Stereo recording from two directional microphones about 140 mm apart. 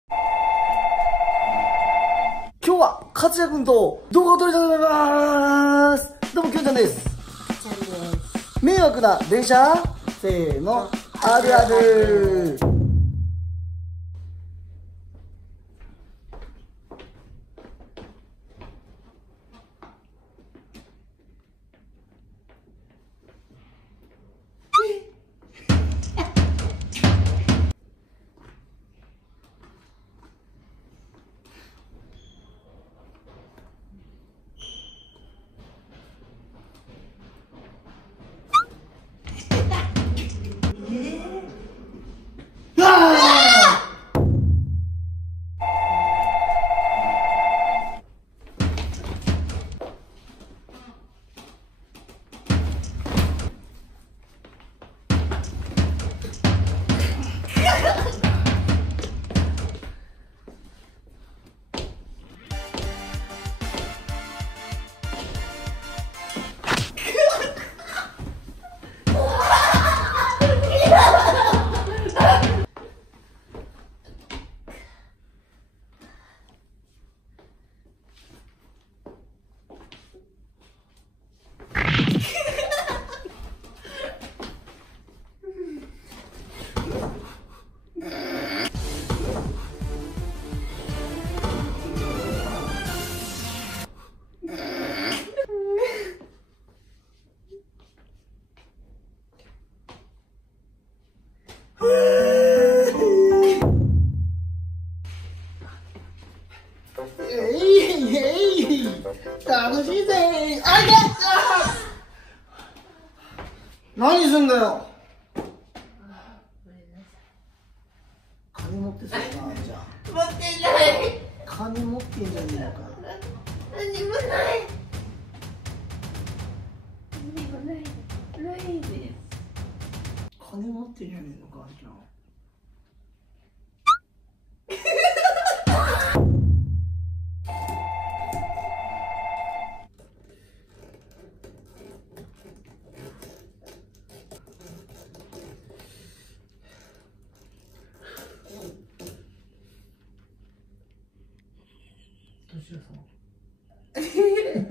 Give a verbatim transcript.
今日は勝也くんと動画を撮りたいと思います。どうもきょんちゃんです。かちゃんです。迷惑な電車せーの、あるある。楽しいぜー。あいてっ。何すんだよ。金持ってそうな、じゃあ。持ってない。金持ってんじゃねえのか。何もない。何もない。ないです。金持ってんじゃねえのか、じゃあ。どちら様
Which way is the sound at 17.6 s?
5° right (ahead or behind).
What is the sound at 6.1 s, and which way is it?
Music, centre (ahead or behind).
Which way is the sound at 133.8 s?
Centre (ahead or behind).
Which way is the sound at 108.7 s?
Centre (ahead or behind).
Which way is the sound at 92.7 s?
Centre (ahead or behind).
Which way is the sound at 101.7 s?
15° left (ahead or behind).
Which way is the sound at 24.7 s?
Centre (ahead or behind).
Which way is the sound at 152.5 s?
Centre (ahead or behind).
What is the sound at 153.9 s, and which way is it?
Chuckle, 20° left (ahead or behind).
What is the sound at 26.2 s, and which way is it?
Music, 5° left (ahead or behind).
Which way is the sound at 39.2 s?
5° left (ahead or behind).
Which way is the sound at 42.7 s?
Centre (ahead or behind).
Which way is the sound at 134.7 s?
15° left (ahead or behind).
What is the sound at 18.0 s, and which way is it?
Door, 10° right (ahead or behind).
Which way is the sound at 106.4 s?
Centre (ahead or behind).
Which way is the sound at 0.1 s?
Centre (ahead or behind).